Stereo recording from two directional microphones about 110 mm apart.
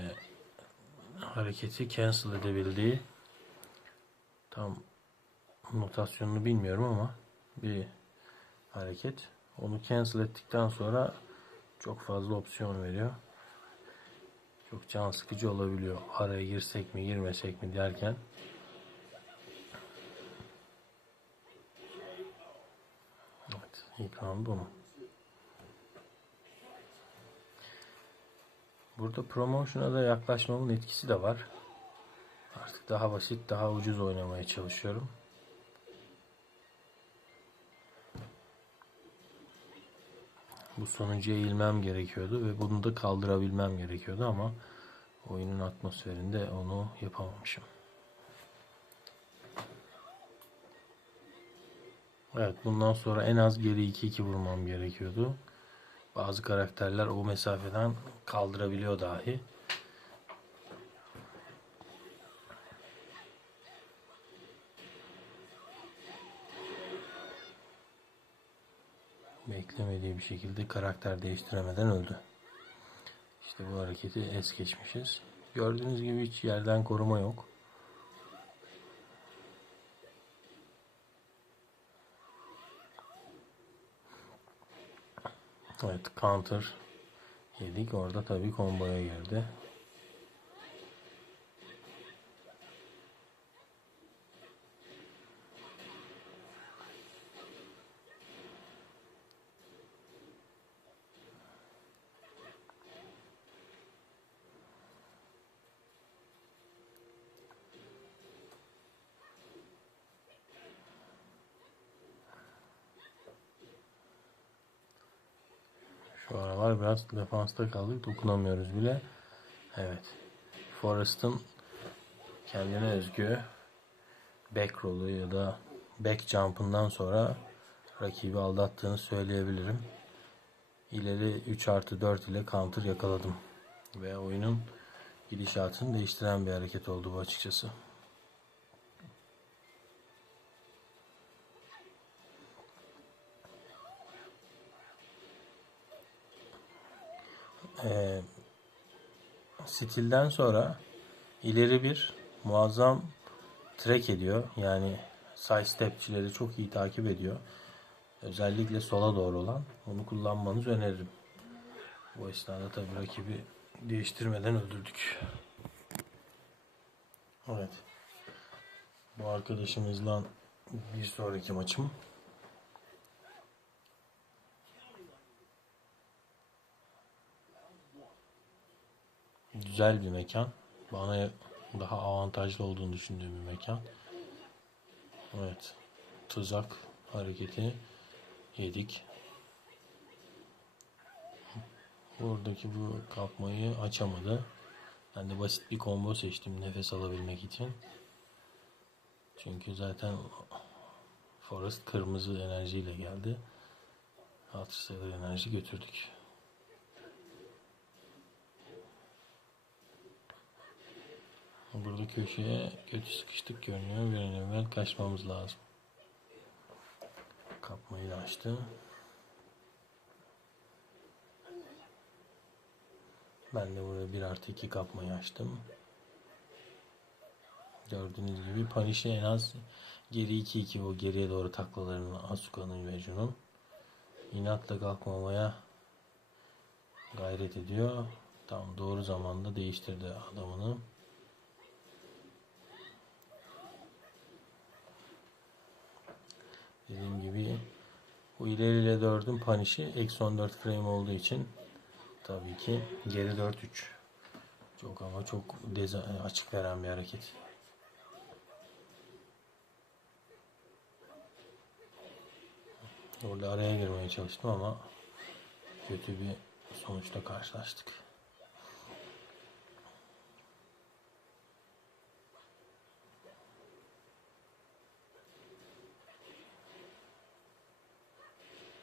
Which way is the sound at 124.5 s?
20° left (ahead or behind).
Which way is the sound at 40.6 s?
15° left (ahead or behind).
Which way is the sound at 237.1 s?
45° left (ahead or behind).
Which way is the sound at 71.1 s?
15° left (ahead or behind).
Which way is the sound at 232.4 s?
40° left (ahead or behind).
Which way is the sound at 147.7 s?
30° left (ahead or behind).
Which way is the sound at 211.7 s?
55° left (ahead or behind).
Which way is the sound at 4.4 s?
20° left (ahead or behind).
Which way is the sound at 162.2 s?
10° left (ahead or behind).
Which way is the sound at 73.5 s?
20° left (ahead or behind).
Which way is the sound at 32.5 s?
15° left (ahead or behind).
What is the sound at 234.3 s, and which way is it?
Speech, 45° left (ahead or behind).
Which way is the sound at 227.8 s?
40° left (ahead or behind).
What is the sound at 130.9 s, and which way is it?
Speech, 30° left (ahead or behind).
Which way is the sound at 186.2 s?
45° left (ahead or behind).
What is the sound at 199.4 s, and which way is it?
Speech, 50° left (ahead or behind).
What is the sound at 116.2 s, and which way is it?
Speech, 20° left (ahead or behind).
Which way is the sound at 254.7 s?
45° left (ahead or behind).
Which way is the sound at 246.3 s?
35° left (ahead or behind).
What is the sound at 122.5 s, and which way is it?
Speech, 15° left (ahead or behind).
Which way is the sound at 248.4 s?
35° left (ahead or behind).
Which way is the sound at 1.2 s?
10° right (ahead or behind).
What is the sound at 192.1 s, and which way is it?
Speech, 45° left (ahead or behind).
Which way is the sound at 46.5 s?
15° left (ahead or behind).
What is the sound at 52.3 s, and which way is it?
Speech, 15° left (ahead or behind).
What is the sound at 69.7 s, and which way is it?
Speech, 25° left (ahead or behind).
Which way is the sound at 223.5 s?
30° left (ahead or behind).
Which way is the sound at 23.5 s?
15° left (ahead or behind).